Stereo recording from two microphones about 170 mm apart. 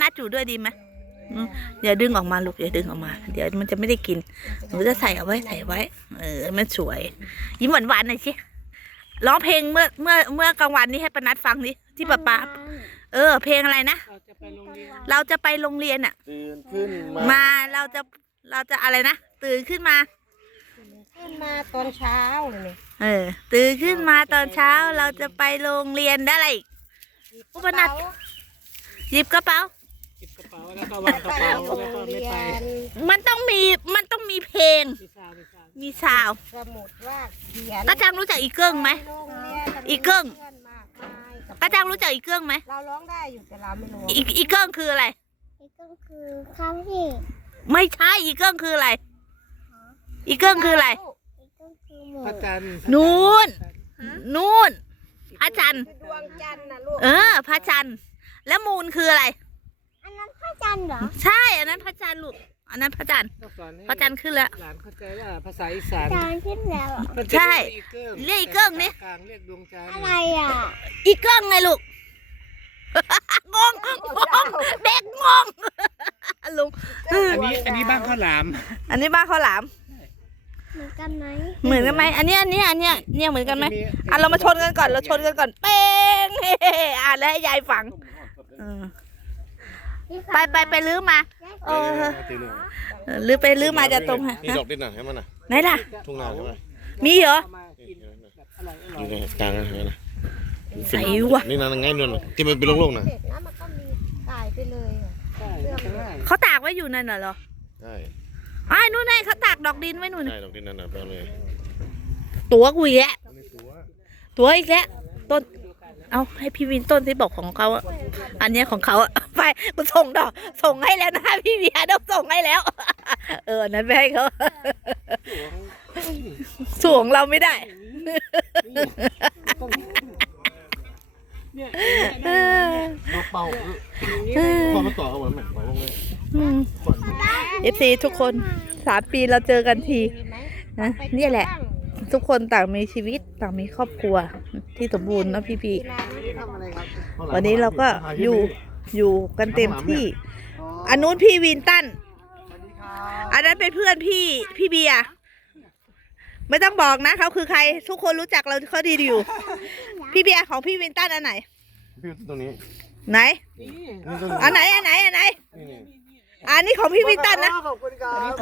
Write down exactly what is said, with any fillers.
มัดอยู่ด้วยดีไหมอย่าดึงออกมาลูกอย่าดึงออกมาเดี๋ยวมันจะไม่ได้กินหนูจะใส่เอาไว้ใส่ไว้เออมันสวยยิ้มหวานหวานหน่อยสิร้องเพลงเมื่อเมื่อเมื่อกลางวันนี้ให้ป้านัดฟังดิที่ป้าป้าเออเพลงอะไรนะเราจะไปโรงเรียนอ่ะตื่นขึ้นมาเราจะเราจะอะไรนะตื่นขึ้นมาขึ้นมาตอนเช้าเลยเออตื่นขึ้นมาตอนเช้าเราจะไปโรงเรียนได้อะไรอีกป้านัดหยิบกระเป๋าหยิบกระเป๋าแล้วก็วางกระเป๋าแล้วก็ไม่ไปมันต้องมีมันต้องมีเพลงมีซาวสมุดว่าเขียนกระจังรู้จักอีเกิ้งไหมอีเกิ้งกระจังรู้จักอีเกิ้งไหมเราร้องได้อยู่แต่เราไม่รู้อีอีเกิ้งคืออะไรอีเกิ้งคือข้าวที่ไม่ใช่อีเกิ้งคืออะไรอีเกิ้งคืออะไรอีเกิ้งคือหมูพระจันทร์นู่นนู่นพระจันทร์ดวงจันทร์นะลูกเออพระจันทร์แล้วมูลคืออะไรอันนั้นพระจันทร์เหรอใช่อันนั้นพระจันทร์ลูกอันนั้นพระจันทร์พระจันทร์ขึ้นแล้วหลานเข้าใจว่าภาษาอีสานพระจันทร์ขึ้นแล้วใช่เรียกอีเกิ้งนี่เรียกดวงจันทร์อะไรอ่ะอีเกิ้งไงลูกงงงงเด็กงงลุงอันนี้อันนี้บ้านข้าวหลามอันนี้บ้านข้าวหลามเหมือนกันไหมเหมือนกันไหมอันนี้อันนี้อันนี้เนี่ยเหมือนกันไหมอ่ะเรามาชนกันก่อนเราชนกันก่อนเป้งอ่ะแล้วให้ยายฝังไปไปไปลื้อมาเออลื้อไปลื้อมาจะตรงฮะนี่ดอกดินหนังให้มันน่ะไหนล่ะทุ่งนาใช่ไหมมีเหรออยู่ในกลางอะไรนะใส่วะนี่นั่นไงนู่นที่มันเป็นโล่งๆนะแล้วมันก็มีตายไปเลยเขาตากไว้อยู่นั่นเหรอใช่ไอ้นู่นไงเขาตากดอกดินไว้นู่นใช่ดอกดินนั่นน่ะไปเลยตัวกูแยะตัวอีกแล้วต้นเอาให้พี่วินต้นที่บอกของเขาอ่ะอันนี้ของเขาอ่ะไปกูส่งดอกส่งให้แล้วนะพี่เบียร์ต้องส่งให้แล้วเออนั้นไปให้เขาส่งเราไม่ได้ดอกเป่าพอมาต่อเขาเหมือนแบบเขาเลยเอฟซีทุกคนสามปีเราเจอกันทีนะนี่แหละทุกคนต่างมีชีวิตต่างมีครอบครัวที่สมบูรณ์นะพี่พี่วันนี้เราก็อยู่อยู่กันเต็มที่อันนู้นพี่วินตันอันนั้นเป็นเพื่อนพี่พี่เบียร์ไม่ต้องบอกนะเขาคือใครทุกคนรู้จักเราเขาดีอยู่พี่เบียร์ของพี่วินตันอันไหนตรงนี้ไหนอันไหนอันไหนอันไหนอันนี้ของพี่วินตันนะ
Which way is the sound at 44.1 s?
10° left (ahead or behind).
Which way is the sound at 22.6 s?
10° left (ahead or behind).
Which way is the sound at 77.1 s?
15° left (ahead or behind).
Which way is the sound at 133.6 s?
10° left (ahead or behind).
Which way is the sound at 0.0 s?
10° left (ahead or behind).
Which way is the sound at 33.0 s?
40° left (ahead or behind).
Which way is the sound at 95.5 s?
10° left (ahead or behind).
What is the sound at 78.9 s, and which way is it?
Speech, 5° left (ahead or behind).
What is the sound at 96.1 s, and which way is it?
Speech, 65° left (ahead or behind).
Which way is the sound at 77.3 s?
90° left.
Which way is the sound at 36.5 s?
40° left (ahead or behind).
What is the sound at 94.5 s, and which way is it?
Speech, 65° left (ahead or behind).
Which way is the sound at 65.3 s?
85° left.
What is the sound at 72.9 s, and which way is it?
Speech, 20° left (ahead or behind).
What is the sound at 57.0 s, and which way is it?
Speech, 5° left (ahead or behind).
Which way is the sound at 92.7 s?
5° left (ahead or behind).